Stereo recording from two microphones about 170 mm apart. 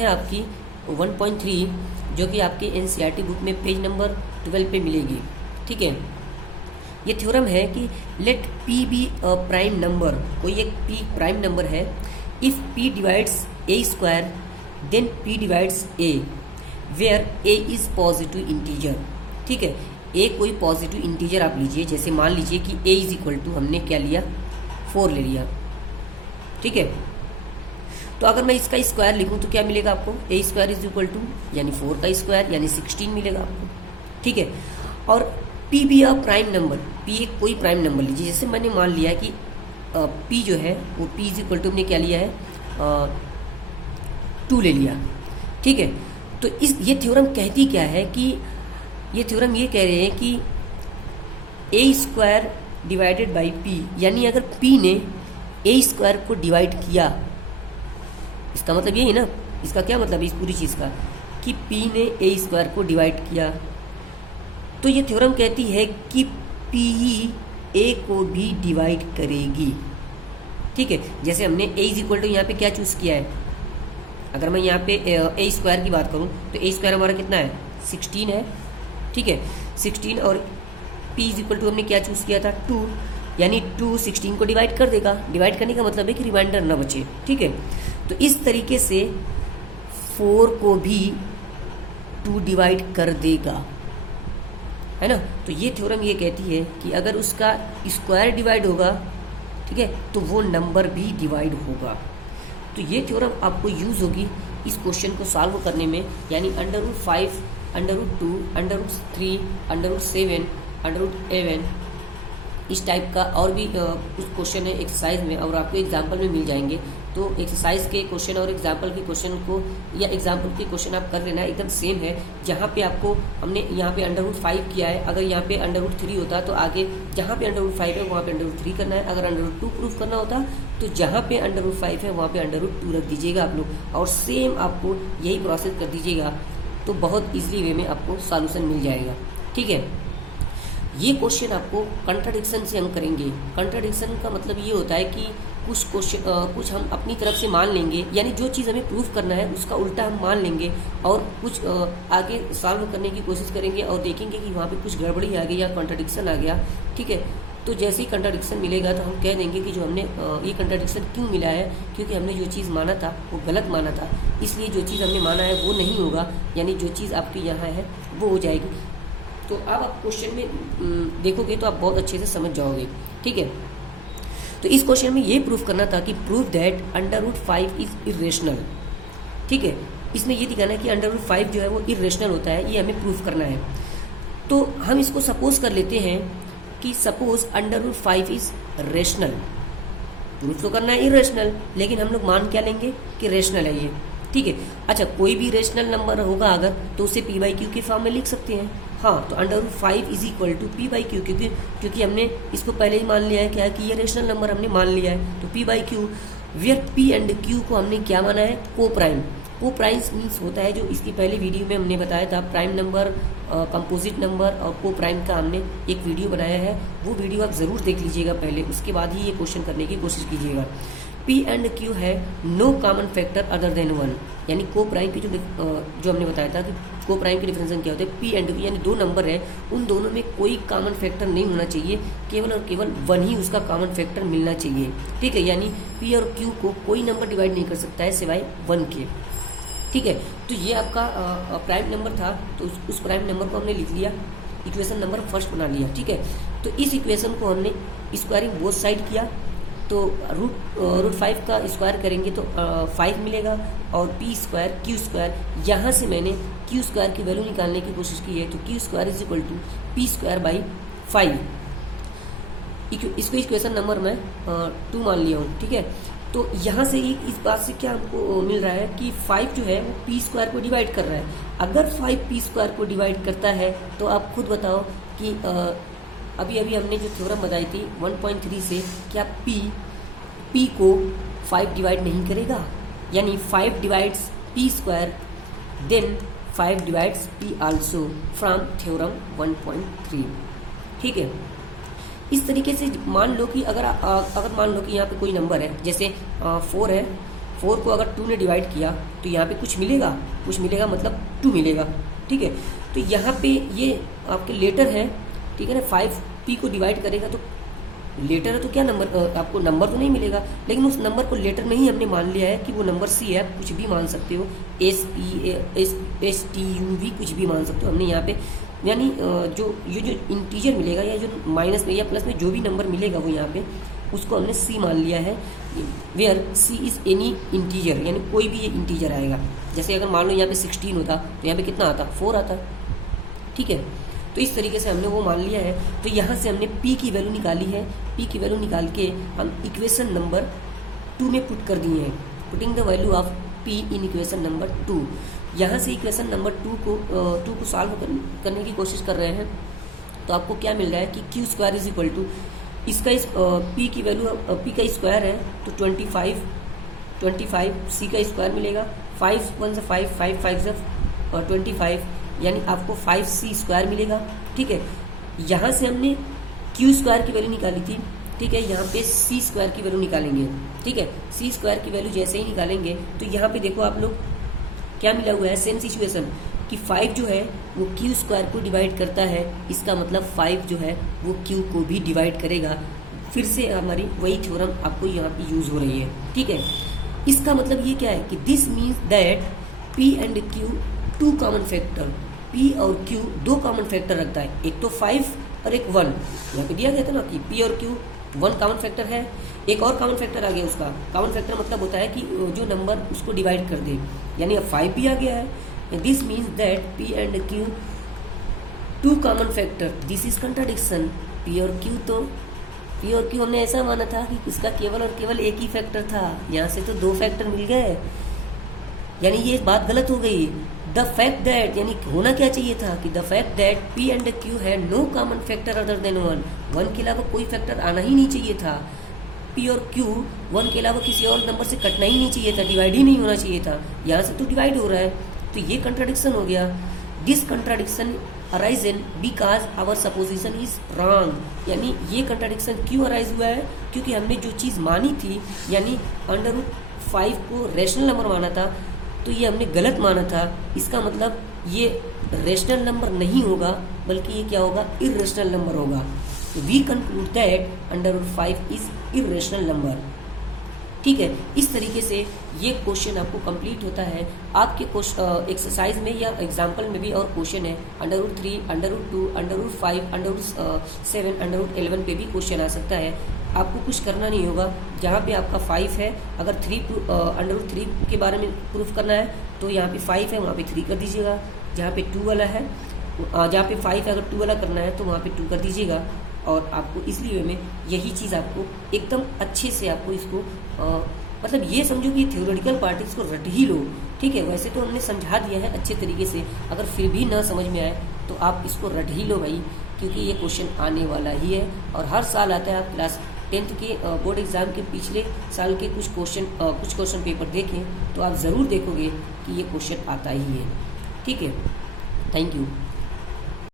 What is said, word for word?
आपकी one point three जो कि आपके एनसीईआरटी बुक में पेज नंबर ट्वेल्व पे मिलेगी। ठीक है, ये थ्योरम है कि late P be a prime number, कोई एक पी प्राइम नंबर है, if P divides A square then P divides A where A is positive integer. ठीक है, ए कोई पॉजिटिव इंटीजर आप लीजिए, जैसे मान लीजिए कि ए इज इक्वल टू हमने क्या लिया, फोर ले लिया। ठीक है, तो अगर मैं इसका स्क्वायर लिखूं तो क्या मिलेगा आपको, ए स्क्वायर इज इक्वल टू यानी फोर का स्क्वायर यानी सिक्सटीन मिलेगा आपको। ठीक है, और पी भी अ प्राइम नंबर, पी एक कोई प्राइम नंबर लीजिए, जैसे मैंने मान लिया कि पी जो है वो पी इज इक्वल टू हमने क्या लिया है, टू ले लिया। ठीक है, तो इस ये थ्योरम कहती क्या है कि ये थ्योरम ये कह रहे हैं कि ए स्क्वायर डिवाइडेड बाई पी, यानी अगर पी ने ए स्क्वायर को डिवाइड किया, इसका मतलब ये है ना, इसका क्या मतलब है इस पूरी चीज़ का कि पी ने ए स्क्वायर को डिवाइड किया, तो ये थ्योरम कहती है कि पी ए को भी डिवाइड करेगी। ठीक है, जैसे हमने ए इज इक्वल टू यहाँ पे क्या चूज़ किया है, अगर मैं यहाँ पे ए स्क्वायर की बात करूँ तो ए स्क्वायर हमारा कितना है, सिक्सटीन है। ठीक है, सिक्सटीन और पी इज इक्वल टू हमने क्या चूज़ किया था, टू, यानी टू सिक्सटीन को डिवाइड कर देगा। डिवाइड करने का मतलब है कि रिमाइंडर ना बचे। ठीक है, तो इस तरीके से फोर को भी टू डिवाइड कर देगा, है ना। तो ये थ्योरम ये कहती है कि अगर उसका स्क्वायर डिवाइड होगा, ठीक है, तो वो नंबर भी डिवाइड होगा। तो ये थ्योरम आपको यूज़ होगी इस क्वेश्चन को सॉल्व करने में, यानी under root five, under root two, under root three, under root seven, under root Avon, इस टाइप का और भी कुछ क्वेश्चन है एक्सरसाइज में, और आपको एग्जाम्पल में मिल जाएंगे। तो एक्सरसाइज के क्वेश्चन और एग्जाम्पल के क्वेश्चन को या एग्जाम्पल के क्वेश्चन आप कर लेना, एकदम सेम है। जहाँ पे आपको हमने यहाँ पे अंडर रूट फाइव किया है, अगर यहाँ पे अंडर रूट थ्री होता तो आगे जहाँ पे अंडर रूट फाइव है वहाँ पे अंडर रूट थ्री करना है। अगर अंडर रूट टू प्रूफ करना होता तो जहाँ पे अंडर रूट फाइव है वहाँ पे अंडर रूट टू रख दीजिएगा आप लोग, और सेम आपको यही प्रोसेस कर दीजिएगा, तो बहुत ईजिली वे में आपको सॉल्यूशन मिल जाएगा। ठीक है, ये क्वेश्चन आपको कंट्राडिक्शन से हम करेंगे। कंट्राडिक्शन का मतलब ये होता है कि कुछ क्वेश्चन कुछ हम अपनी तरफ से मान लेंगे, यानी जो चीज़ हमें प्रूफ करना है उसका उल्टा हम मान लेंगे, और कुछ आ, आगे सॉल्व करने की कोशिश करेंगे और देखेंगे कि वहाँ पे कुछ गड़बड़ी आ गई या कंट्राडिक्शन आ गया। ठीक है, तो जैसे ही कंट्राडिक्शन मिलेगा तो हम कह देंगे कि जो हमने ये कंट्राडिक्शन क्यों मिला है, क्योंकि हमने जो चीज़ माना था वो गलत माना था, इसलिए जो चीज़ हमने माना है वो नहीं होगा, यानी जो चीज़ आपकी यहाँ है वो हो जाएगी। तो अब आप क्वेश्चन में देखोगे तो आप बहुत अच्छे से समझ जाओगे। ठीक है, तो इस क्वेश्चन में ये प्रूफ करना था कि proof that under root five is irrational. ठीक है, इसमें ये दिखाना है कि अंडर रूट फाइव जो है वो इरेशनल होता है, ये हमें प्रूफ करना है। तो हम इसको सपोज कर लेते हैं कि suppose under root five is rational. Proof तो करना है इरेशनल, लेकिन हम लोग मान क्या लेंगे कि रेशनल है ये। ठीक है, अच्छा कोई भी रेशनल नंबर होगा अगर, तो उसे पी बाई क्यू के फॉर्म में लिख सकते हैं। हाँ, तो under root five is equal to P by Q, क्योंकि क्योंकि हमने इसको पहले ही मान लिया है क्या कि ये रेशनल नंबर हमने मान लिया है, तो P by Q, where P and Q को हमने क्या माना है, को प्राइम। को प्राइम्स मीन्स होता है जो इसकी पहले वीडियो में हमने बताया था, प्राइम नंबर, कंपोजिट नंबर और को प्राइम का हमने एक वीडियो बनाया है, वो वीडियो आप ज़रूर देख लीजिएगा पहले, उसके बाद ही ये क्वेश्चन करने की कोशिश कीजिएगा। पी एंड क्यू है no common factor other than one, यानी को प्राइम की जो जो हमने बताया था कि को प्राइम के डिफरेंशिएशन क्या होता है, पी एंड क्यू यानी दो नंबर है, उन दोनों में कोई कॉमन फैक्टर नहीं होना चाहिए, केवल और केवल वन ही उसका कॉमन फैक्टर मिलना चाहिए। ठीक है, यानी पी और क्यू को कोई नंबर डिवाइड नहीं कर सकता है सिवाय वन के। ठीक है, तो ये आपका प्राइम नंबर था, तो उस, उस प्राइम नंबर को हमने लिख लिया, इक्वेशन नंबर फर्स्ट बना लिया। ठीक है, तो इस इक्वेशन को हमने स्क्वायरिंग बोथ साइड किया, तो रूट रूट फाइव का स्क्वायर करेंगे तो फाइव मिलेगा, और पी स्क्वायर क्यू स्क्वायर, यहाँ से मैंने क्यू स्क्वायर की वैल्यू निकालने की कोशिश की है, तो Q square is equal to P square by five. इसको इक्वेशन नंबर मैं टू मान लिया हूँ। ठीक है, तो यहाँ से ही इस बात से क्या हमको मिल रहा है कि फाइव जो है वो पी स्क्वायर को डिवाइड कर रहा है। अगर फाइव पी स्क्वायर को डिवाइड करता है तो आप खुद बताओ कि अभी अभी हमने जो थ्योरम बताई थी वन पॉइंट थ्री से, क्या P P को फाइव डिवाइड नहीं करेगा, यानी five divides P square then five divides P also from theorem one point three. ठीक है, इस तरीके से मान लो कि अगर आ, अगर मान लो कि यहाँ पे कोई नंबर है, जैसे फोर है, फोर को अगर टू ने डिवाइड किया तो यहाँ पे कुछ मिलेगा, कुछ मिलेगा मतलब टू मिलेगा। ठीक है, तो यहाँ पे ये आपके लेटर है, ठीक है ना, फाइव पी को डिवाइड करेगा तो लेटर है तो क्या नंबर, आपको नंबर तो नहीं मिलेगा, लेकिन उस नंबर को लेटर में ही हमने मान लिया है कि वो नंबर सी है, कुछ भी मान सकते हो, S P S S T U we कुछ भी मान सकते हो हमने यहाँ पे, यानी जो ये जो इंटीजर मिलेगा या जो माइनस में या प्लस में जो भी नंबर मिलेगा वो यहाँ पे उसको हमने सी मान लिया है, where C is any integer, यानी कोई भी ये इंटीजर आएगा। जैसे अगर मान लो यहाँ पे सिक्सटीन होता तो यहाँ पे कितना आता, फोर आता। ठीक है, तो इस तरीके से हमने वो मान लिया है। तो यहाँ से हमने P की वैल्यू निकाली है, P की वैल्यू निकाल के हम इक्वेशन नंबर टू में पुट कर दिए हैं, putting the value of P in equation number two. यहाँ से इक्वेशन नंबर टू को टू को सॉल्व करने की कोशिश कर रहे हैं, तो आपको क्या मिल रहा है कि Q square is equal to, इसका इस P की वैल्यू P का स्क्वायर है तो twenty five, twenty five C का स्क्वायर मिलेगा, फाइव वन से फाइव, फाइव फाइव से ट्वेंटी फाइव, यानी आपको फाइव सी स्क्वायर मिलेगा। ठीक है, यहाँ से हमने क्यू स्क्वायर की वैल्यू निकाली थी। ठीक है, यहाँ पे सी स्क्वायर की वैल्यू निकालेंगे। ठीक है, सी स्क्वायर की वैल्यू जैसे ही निकालेंगे तो यहाँ पे देखो आप लोग क्या मिला हुआ है, सेम सिचुएशन कि फाइव जो है वो क्यू स्क्वायर को डिवाइड करता है, इसका मतलब फाइव जो है वो क्यू को भी डिवाइड करेगा। फिर से हमारी वही थ्योरम आपको यहाँ पे यूज हो रही है। ठीक है, इसका मतलब ये क्या है कि this means that P and Q two common factor, P और Q दो कॉमन फैक्टर रखता है, एक तो फाइव और एक वन। यहाँ पे दिया गया था ना कि P और Q वन कॉमन फैक्टर है, एक और कॉमन फैक्टर आ गया उसका। कॉमन फैक्टर मतलब होता है कि जो नंबर उसको डिवाइड कर दे, यानी अब फाइव भी आ गया है। This means that P and Q two common factor, this is contradiction. P और Q तो P और Q हमने ऐसा माना था कि इसका केवल और केवल एक ही फैक्टर था, यहाँ से तो दो फैक्टर मिल गए, यानी ये बात गलत हो गई। द फैक्ट दैट, यानी होना क्या चाहिए था कि the fact that P and Q है no common factor other than one, one के अलावा कोई फैक्टर आना ही नहीं चाहिए था। P और Q वन के अलावा किसी और नंबर से कटना ही नहीं चाहिए था, डिवाइड ही नहीं होना चाहिए था, यहाँ से तो डिवाइड हो रहा है, तो ये कंट्राडिक्शन हो गया। This contradiction arisen because our supposition is wrong, यानी ये कंट्राडिक्शन क्यों अराइज हुआ है, क्योंकि हमने जो चीज़ मानी थी, यानी अंडर रूट फाइव को रेशनल नंबर माना था, तो ये हमने गलत माना था। इसका मतलब ये रेशनल नंबर नहीं होगा, बल्कि ये क्या होगा, इर्रेशनल नंबर होगा। We conclude that under root five is irrational number. ठीक है, इस तरीके से ये क्वेश्चन आपको कंप्लीट होता है। आपके एक्सरसाइज में या एग्जाम्पल में भी और क्वेश्चन है, under root three, under root two, under root five, under root seven, under root eleven पे भी क्वेश्चन आ सकता है। आपको कुछ करना नहीं होगा, जहाँ पे आपका फाइव है, अगर थ्री अंडर रूट थ्री के बारे में प्रूफ करना है तो यहाँ पे फाइव है, वहाँ पे थ्री कर दीजिएगा। जहाँ पे टू वाला है, जहाँ पे फाइव है, अगर टू वाला करना है तो वहाँ पे टू कर दीजिएगा। और आपको इसलिए में यही चीज़ आपको एकदम अच्छे से आपको इसको आ, मतलब ये समझो कि थ्योरेटिकल पार्ट इसको रट ही लो। ठीक है, वैसे तो हमने समझा दिया है अच्छे तरीके से, अगर फिर भी ना समझ में आए तो आप इसको रट ही लो भाई, क्योंकि ये क्वेश्चन आने वाला ही है और हर साल आता है। आप क्लास टेंथ के बोर्ड एग्जाम के पिछले साल के कुछ क्वेश्चन कुछ क्वेश्चन पेपर देखें तो आप ज़रूर देखोगे कि ये क्वेश्चन आता ही है। ठीक है, थैंक यू।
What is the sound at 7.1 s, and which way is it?
A woman's voice, 45° right (ahead or behind).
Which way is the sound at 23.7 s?
55° right (ahead or behind).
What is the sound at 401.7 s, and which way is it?
A woman's voice, 40° right (ahead or behind).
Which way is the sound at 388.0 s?
40° right (ahead or behind).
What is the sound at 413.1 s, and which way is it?
A woman's voice, 35° right (ahead or behind).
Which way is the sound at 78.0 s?
35° right (ahead or behind).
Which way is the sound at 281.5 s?
30° right (ahead or behind).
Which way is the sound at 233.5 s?
50° right (ahead or behind).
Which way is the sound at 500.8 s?
35° right (ahead or behind).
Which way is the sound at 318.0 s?
40° right (ahead or behind).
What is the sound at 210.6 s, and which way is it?
Speech, 40° right (ahead or behind).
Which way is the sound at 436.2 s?
50° right (ahead or behind).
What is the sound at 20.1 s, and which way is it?
A woman's voice, 50° right (ahead or behind).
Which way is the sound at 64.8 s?
45° right (ahead or behind).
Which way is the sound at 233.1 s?
45° right (ahead or behind).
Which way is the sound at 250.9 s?
40° right (ahead or behind).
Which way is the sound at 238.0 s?
45° right (ahead or behind).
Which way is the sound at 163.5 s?
35° right (ahead or behind).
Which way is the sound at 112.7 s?
35° right (ahead or behind).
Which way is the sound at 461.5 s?
40° right (ahead or behind).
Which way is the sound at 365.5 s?
35° right (ahead or behind).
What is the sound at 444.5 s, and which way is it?
A woman's voice, 45° right (ahead or behind).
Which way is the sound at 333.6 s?
30° right (ahead or behind).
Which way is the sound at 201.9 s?
50° right (ahead or behind).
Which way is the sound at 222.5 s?
50° right (ahead or behind).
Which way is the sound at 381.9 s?
45° right (ahead or behind).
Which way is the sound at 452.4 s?
40° right (ahead or behind).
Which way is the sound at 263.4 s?
30° right (ahead or behind).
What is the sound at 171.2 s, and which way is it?
A woman's voice, 35° right (ahead or behind).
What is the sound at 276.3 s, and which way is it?
A woman's voice, 30° right (ahead or behind).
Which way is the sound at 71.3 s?
45° right (ahead or behind).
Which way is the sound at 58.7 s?
50° right (ahead or behind).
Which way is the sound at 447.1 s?
40° right (ahead or behind).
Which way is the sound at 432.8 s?
45° right (ahead or behind).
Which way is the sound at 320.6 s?
35° right (ahead or behind).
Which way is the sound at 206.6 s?
50° right (ahead or behind).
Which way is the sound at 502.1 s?
30° right (ahead or behind).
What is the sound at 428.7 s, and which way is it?
A woman's voice, 55° right (ahead or behind).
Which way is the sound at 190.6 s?
45° right (ahead or behind).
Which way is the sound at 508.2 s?
40° right (ahead or behind).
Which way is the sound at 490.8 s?
40° right (ahead or behind).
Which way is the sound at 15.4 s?
45° right (ahead or behind).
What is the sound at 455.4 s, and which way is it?
A woman's voice, 45° right (ahead or behind).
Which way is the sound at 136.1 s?
30° right (ahead or behind).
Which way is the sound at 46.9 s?
50° right (ahead or behind).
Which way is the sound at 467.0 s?
30° right (ahead or behind).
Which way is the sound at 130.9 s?
35° right (ahead or behind).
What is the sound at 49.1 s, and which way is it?
A woman's voice, 50° right (ahead or behind).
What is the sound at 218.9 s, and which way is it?
Speech, 45° right (ahead or behind).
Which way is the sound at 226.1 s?
45° right (ahead or behind).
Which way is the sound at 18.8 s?
45° right (ahead or behind).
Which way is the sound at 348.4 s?
30° right (ahead or behind).